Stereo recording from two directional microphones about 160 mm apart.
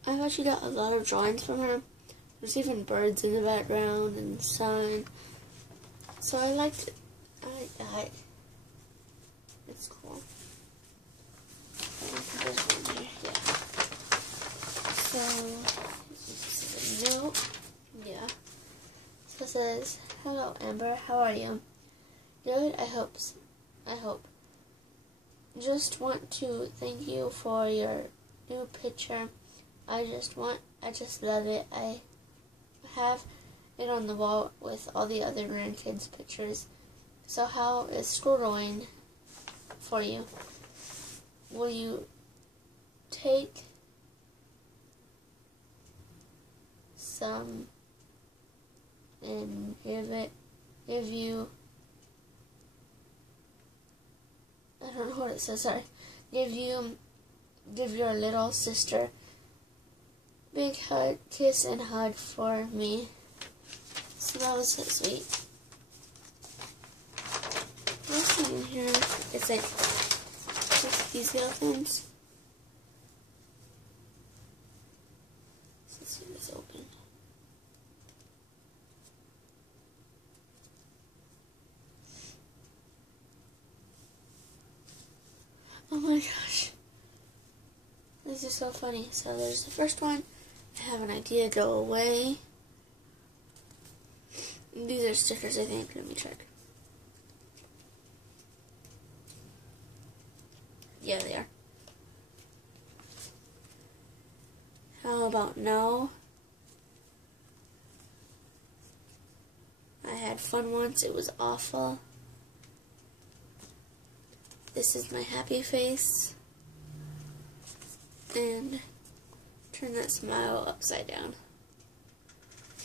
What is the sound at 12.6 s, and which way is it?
Bird, 25° right (ahead or behind).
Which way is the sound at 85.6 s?
40° right (ahead or behind).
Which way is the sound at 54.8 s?
30° right (ahead or behind).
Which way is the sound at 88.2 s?
40° right (ahead or behind).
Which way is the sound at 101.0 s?
50° right (ahead or behind).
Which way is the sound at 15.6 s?
20° right (ahead or behind).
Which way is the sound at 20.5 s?
35° right (ahead or behind).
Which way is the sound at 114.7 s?
55° right (ahead or behind).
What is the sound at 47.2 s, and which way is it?
Speech, 30° right (ahead or behind).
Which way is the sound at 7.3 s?
45° right (ahead or behind).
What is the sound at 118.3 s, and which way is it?
Speech, 55° right (ahead or behind).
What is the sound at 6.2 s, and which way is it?
Speech, 45° right (ahead or behind).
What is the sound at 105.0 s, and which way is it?
A woman's voice, 55° right (ahead or behind).